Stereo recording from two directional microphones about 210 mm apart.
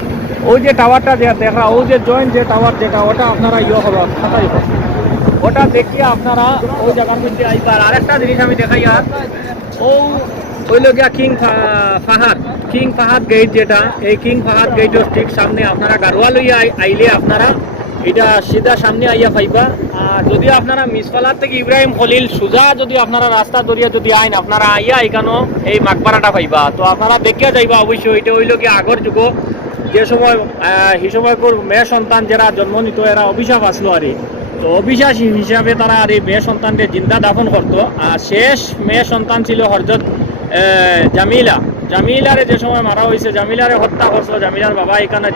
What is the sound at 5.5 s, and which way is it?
Speech, 15° left (ahead or behind).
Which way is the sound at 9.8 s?
40° left (ahead or behind).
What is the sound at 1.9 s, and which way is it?
Speech, 10° right (ahead or behind).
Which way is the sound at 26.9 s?
25° left (ahead or behind).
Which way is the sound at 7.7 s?
45° left (ahead or behind).